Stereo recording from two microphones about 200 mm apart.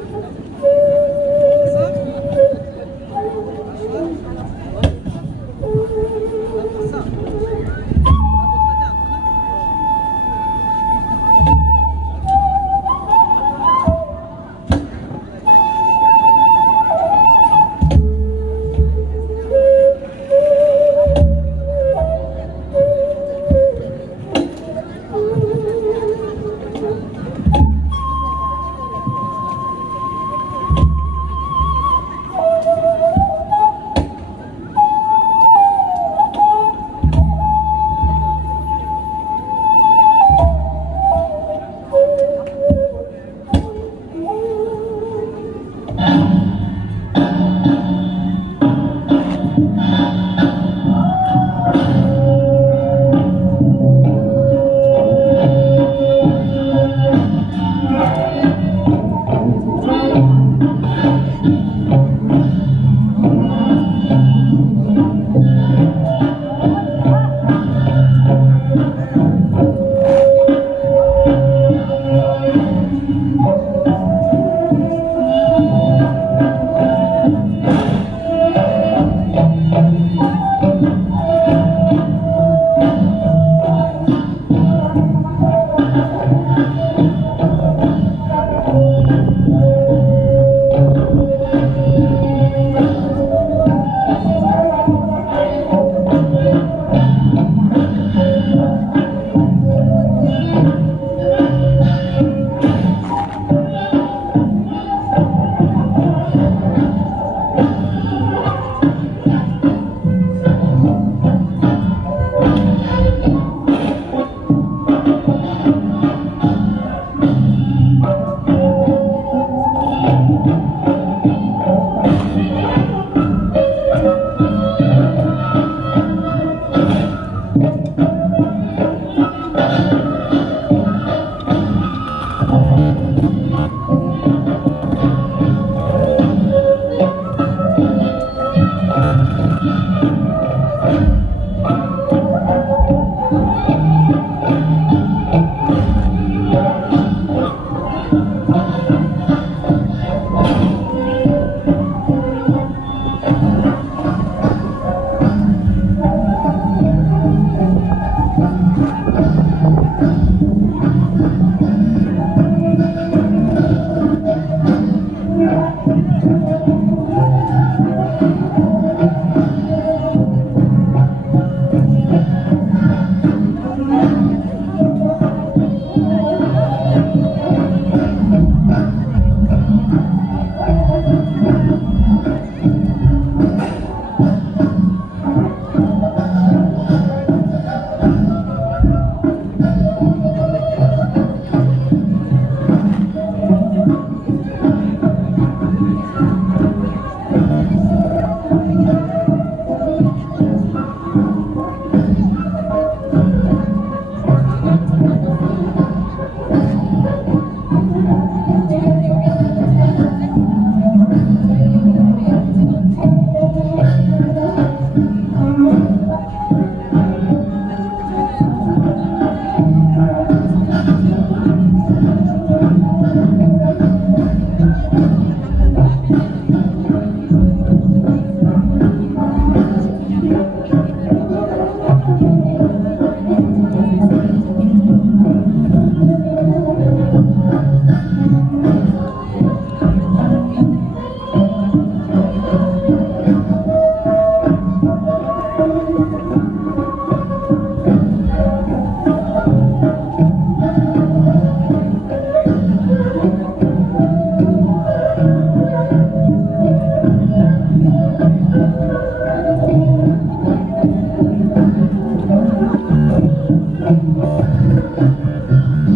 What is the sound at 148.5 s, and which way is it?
Music, 30° right (ahead or behind).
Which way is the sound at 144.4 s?
30° right (ahead or behind).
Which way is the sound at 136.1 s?
30° right (ahead or behind).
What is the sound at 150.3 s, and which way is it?
Music, 25° right (ahead or behind).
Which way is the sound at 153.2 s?
25° right (ahead or behind).